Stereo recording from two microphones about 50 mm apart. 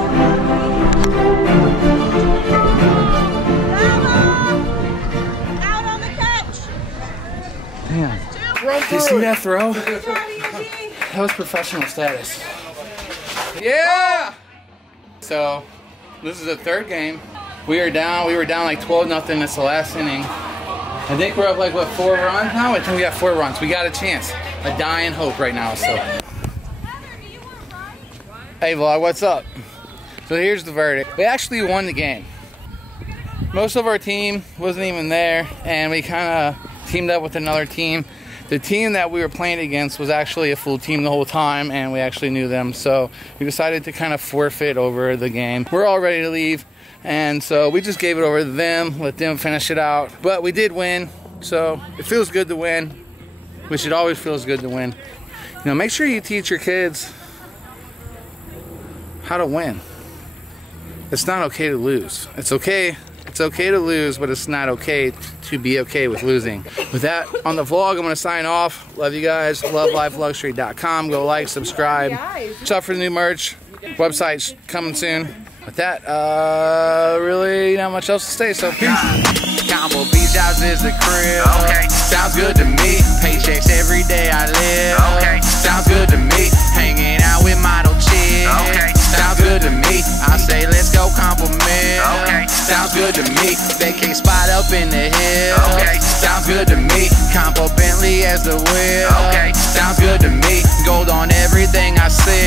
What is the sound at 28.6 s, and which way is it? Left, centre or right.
Speech, centre.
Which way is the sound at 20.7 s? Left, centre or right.
Right.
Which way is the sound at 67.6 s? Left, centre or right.
Centre.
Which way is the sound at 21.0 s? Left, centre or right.
Centre.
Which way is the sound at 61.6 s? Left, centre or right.
Centre.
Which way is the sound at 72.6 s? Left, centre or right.
Centre.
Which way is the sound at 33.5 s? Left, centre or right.
Centre.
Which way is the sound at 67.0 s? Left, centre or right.
Centre.